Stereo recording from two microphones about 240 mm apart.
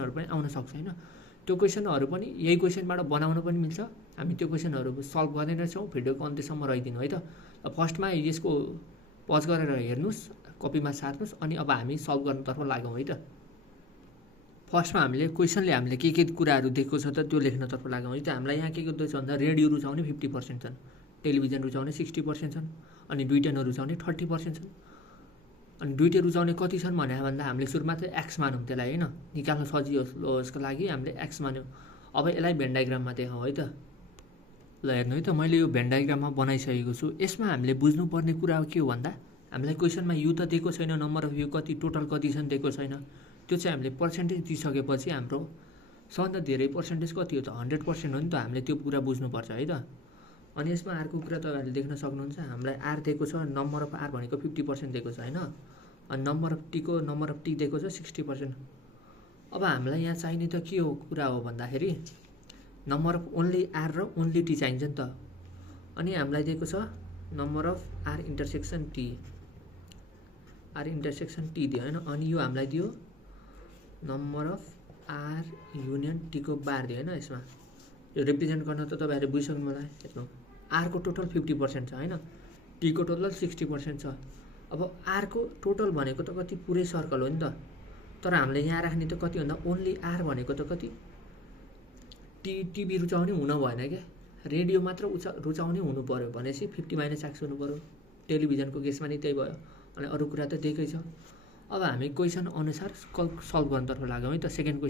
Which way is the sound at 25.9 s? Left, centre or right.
Left.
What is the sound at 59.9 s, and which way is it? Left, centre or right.
A man's voice, left.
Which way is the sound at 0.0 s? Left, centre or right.
Left.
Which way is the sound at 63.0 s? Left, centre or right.
Left.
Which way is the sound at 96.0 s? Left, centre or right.
Left.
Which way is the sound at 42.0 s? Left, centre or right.
Left.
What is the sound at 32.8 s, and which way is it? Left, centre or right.
Speech, left.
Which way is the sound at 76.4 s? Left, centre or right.
Left.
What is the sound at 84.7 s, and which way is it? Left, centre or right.
Speech, left.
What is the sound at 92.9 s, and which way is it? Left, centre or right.
Speech, left.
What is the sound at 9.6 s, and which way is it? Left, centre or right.
Speech, left.